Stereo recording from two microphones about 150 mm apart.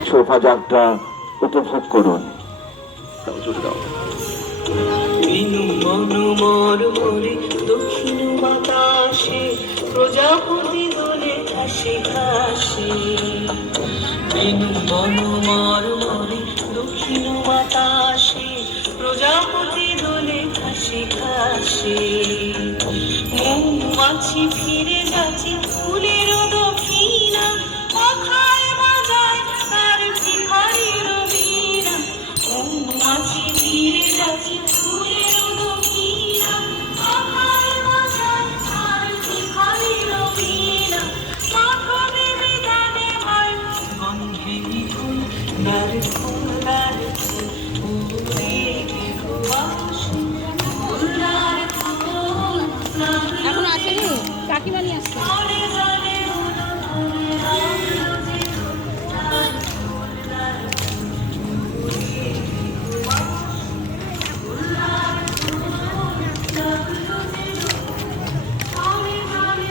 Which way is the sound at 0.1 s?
30° left (ahead or behind).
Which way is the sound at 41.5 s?
40° left (ahead or behind).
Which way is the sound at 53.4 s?
35° right (ahead or behind).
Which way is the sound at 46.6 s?
50° left (ahead or behind).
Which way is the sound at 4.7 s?
40° left (ahead or behind).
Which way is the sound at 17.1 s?
45° left (ahead or behind).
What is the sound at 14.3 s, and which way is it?
Speech, 35° left (ahead or behind).